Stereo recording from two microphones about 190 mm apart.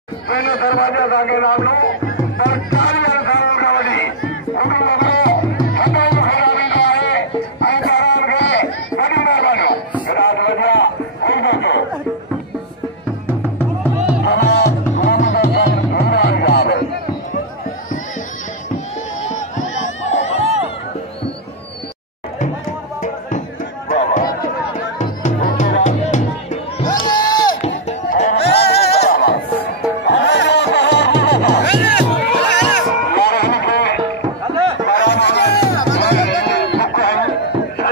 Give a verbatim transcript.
पहले दरवाजा जाके नाम लो पर चालीस साल का बड़ी उन लोगों हटाओ खराबी का है अंतराल के बड़ी मेहरबानी रात बजा कोई दोस्तों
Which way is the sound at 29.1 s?
50° left (ahead or behind).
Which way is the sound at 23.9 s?
40° left (ahead or behind).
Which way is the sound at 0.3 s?
80° left.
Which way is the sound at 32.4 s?
65° left (ahead or behind).